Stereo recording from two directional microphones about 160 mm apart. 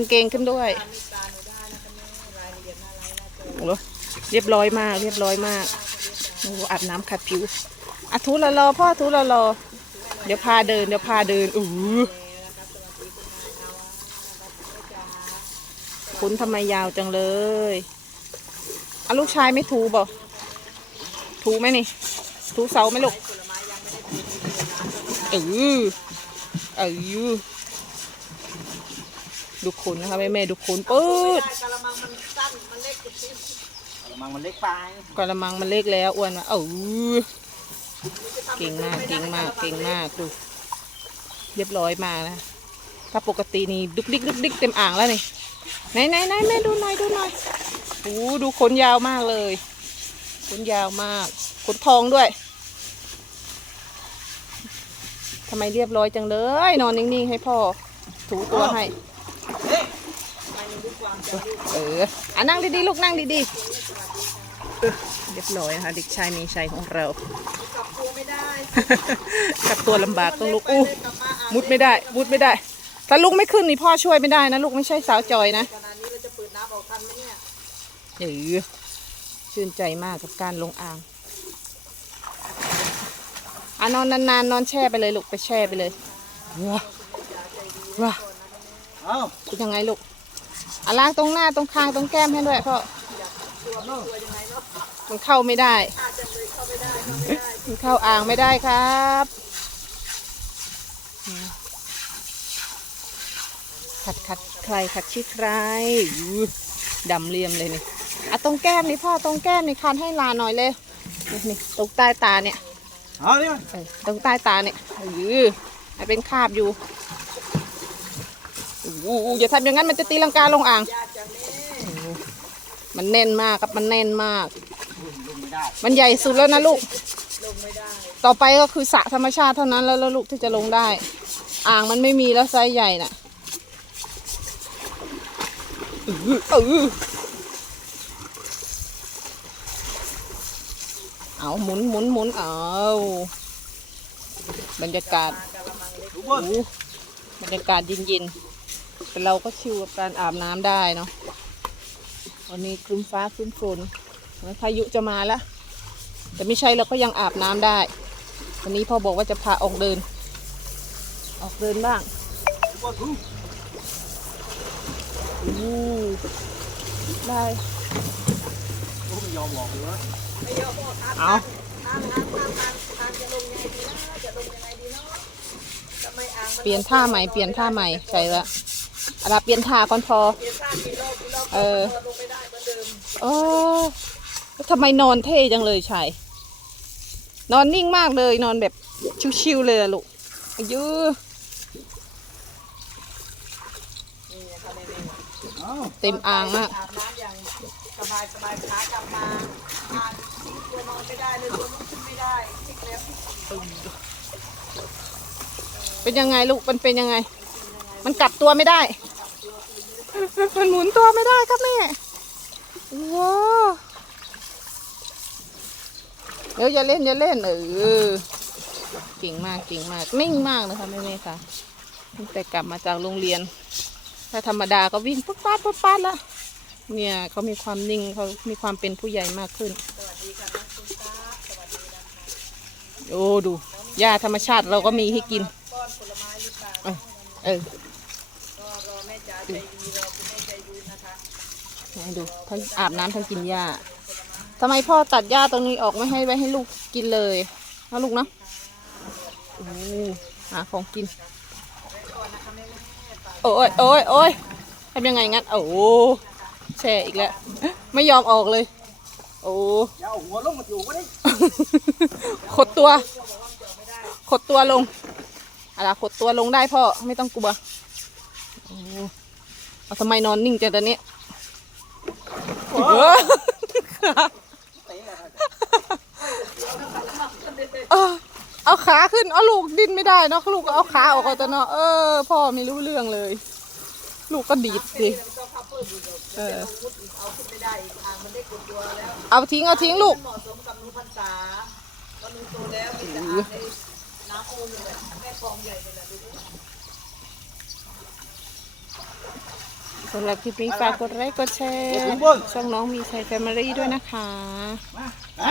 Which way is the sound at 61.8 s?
15° right (ahead or behind).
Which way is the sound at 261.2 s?
20° right (ahead or behind).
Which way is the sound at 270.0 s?
15° right (ahead or behind).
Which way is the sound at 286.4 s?
25° right (ahead or behind).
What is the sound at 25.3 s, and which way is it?
Speech, 15° right (ahead or behind).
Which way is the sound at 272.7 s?
15° right (ahead or behind).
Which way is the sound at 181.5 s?
30° right (ahead or behind).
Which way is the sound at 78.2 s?
15° right (ahead or behind).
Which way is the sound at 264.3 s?
20° right (ahead or behind).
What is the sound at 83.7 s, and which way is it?
Speech, 15° right (ahead or behind).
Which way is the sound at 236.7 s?
20° right (ahead or behind).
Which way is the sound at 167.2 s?
35° right (ahead or behind).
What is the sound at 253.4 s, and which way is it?
Speech, 15° right (ahead or behind).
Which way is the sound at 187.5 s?
40° right (ahead or behind).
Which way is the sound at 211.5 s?
20° right (ahead or behind).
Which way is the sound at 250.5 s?
15° right (ahead or behind).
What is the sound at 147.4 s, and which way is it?
Speech, 30° right (ahead or behind).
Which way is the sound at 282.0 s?
20° right (ahead or behind).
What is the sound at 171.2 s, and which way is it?
Speech, 30° right (ahead or behind).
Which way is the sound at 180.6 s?
30° right (ahead or behind).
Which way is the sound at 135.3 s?
25° right (ahead or behind).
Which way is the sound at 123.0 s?
20° right (ahead or behind).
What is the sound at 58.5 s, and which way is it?
Speech, 10° right (ahead or behind).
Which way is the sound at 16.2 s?
5° right (ahead or behind).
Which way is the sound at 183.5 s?
30° right (ahead or behind).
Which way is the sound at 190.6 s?
35° right (ahead or behind).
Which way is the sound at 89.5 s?
20° right (ahead or behind).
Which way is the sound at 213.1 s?
15° left (ahead or behind).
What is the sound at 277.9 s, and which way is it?
Speech, 20° right (ahead or behind).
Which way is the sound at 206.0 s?
10° right (ahead or behind).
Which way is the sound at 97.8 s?
15° right (ahead or behind).